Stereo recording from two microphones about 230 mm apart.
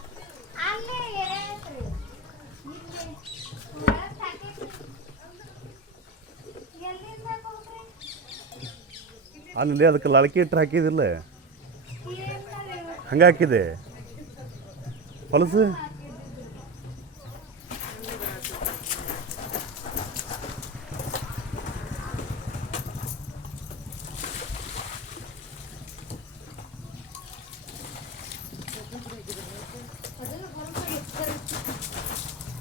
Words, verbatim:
ಅಲ್ಲಿ ಅದಕ್ಕೆ ಲಳಕಿ ಇಟ್ಟರೆ ಹಾಕಿದಿಲ್ಲ, ಹಂಗೆ ಹಾಕಿದೆ ಹೊಲಸು.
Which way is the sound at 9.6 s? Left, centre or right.
Right.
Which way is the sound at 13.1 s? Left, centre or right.
Right.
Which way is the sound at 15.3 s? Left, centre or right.
Right.